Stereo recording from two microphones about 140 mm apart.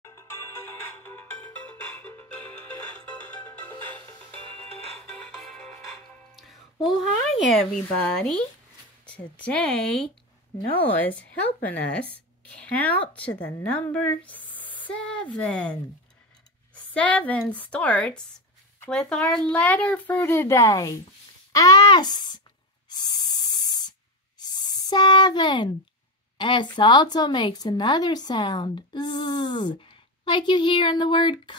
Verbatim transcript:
Well, hi everybody. Today, Noah is helping us count to the number seven. Seven starts with our letter for today. S. S. Seven. S also makes another sound. Z. Like you hear in the word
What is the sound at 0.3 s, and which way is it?
Music, 15° left (ahead or behind).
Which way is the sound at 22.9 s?
30° left (ahead or behind).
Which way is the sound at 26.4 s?
35° left (ahead or behind).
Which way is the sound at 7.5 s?
5° left (ahead or behind).